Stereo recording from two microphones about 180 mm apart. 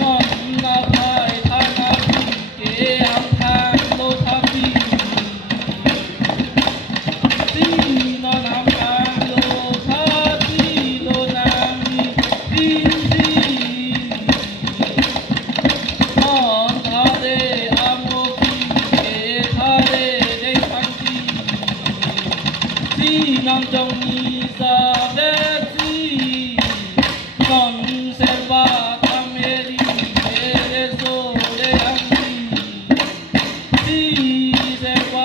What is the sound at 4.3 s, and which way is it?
Music, 65° left (ahead or behind).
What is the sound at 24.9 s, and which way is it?
Music, 70° left (ahead or behind).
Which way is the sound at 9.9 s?
70° left (ahead or behind).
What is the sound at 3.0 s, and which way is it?
Music, 50° left (ahead or behind).